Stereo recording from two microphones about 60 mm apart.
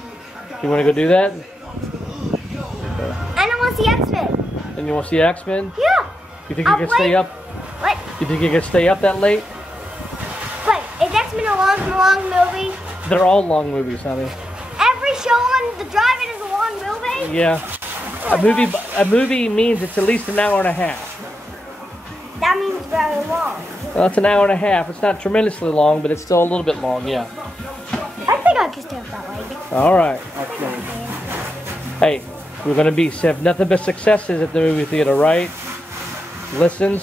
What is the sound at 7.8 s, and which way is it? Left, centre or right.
Livestock, centre.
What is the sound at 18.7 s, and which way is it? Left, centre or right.
Speech, left.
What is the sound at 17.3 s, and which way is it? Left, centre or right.
Speech, centre.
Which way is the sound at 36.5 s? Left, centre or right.
Left.